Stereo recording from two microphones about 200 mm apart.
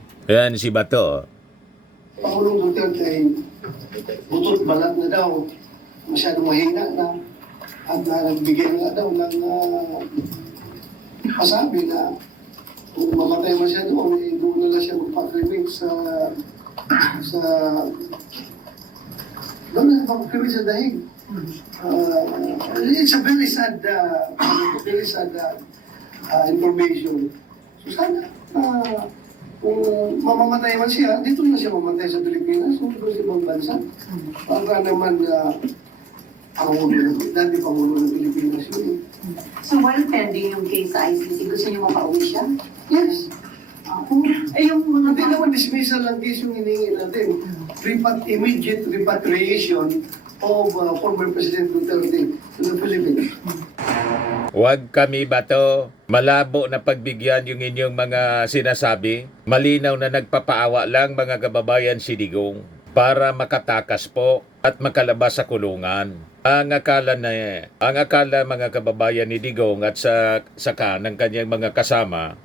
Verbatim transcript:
Ayan si Bato. Pangulong Duterte ay butot balat na daw, masyadong mahina na, at uh, nagbigay nga daw ng uh, pasabi na kung mamatay man siya doon, eh, doon na lang siya magpakrimik sa sa doon na magpakrimik sa dahig. Uh, it's a very sad uh, very sad uh, uh, information. So sana uh, kung mamamatay man siya, dito na siya mamatay sa Pilipinas, kung doon sa ibang bansa. Para naman uh, Pangulo, dati Pangulo ng Pilipinas yun. So while pending yung case sa I C C, gusto niyo mapauwi siya? Yes. Uh, eh, yung mga... Hindi naman dismissal lang case yung hiningi natin. Repat immediate repatriation of uh, former President Duterte to the Philippines. Huwag kami, Bato, malabo na pagbigyan yung inyong mga sinasabi. Malinaw na nagpapaawa lang mga kababayan si Digong para makatakas po at makalabas sa kulungan. Ang akala na ang akala mga kababayan ni Digong at sa saka ng kanyang mga kasama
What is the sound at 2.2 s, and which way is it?
A man's voice, 45° right (ahead or behind).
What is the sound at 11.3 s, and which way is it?
Speech, 40° right (ahead or behind).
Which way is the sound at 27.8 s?
40° right (ahead or behind).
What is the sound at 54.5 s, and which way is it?
Speech, 5° left (ahead or behind).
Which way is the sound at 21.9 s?
40° right (ahead or behind).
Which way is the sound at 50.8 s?
40° right (ahead or behind).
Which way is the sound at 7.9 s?
40° right (ahead or behind).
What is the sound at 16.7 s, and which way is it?
A man's voice, 45° right (ahead or behind).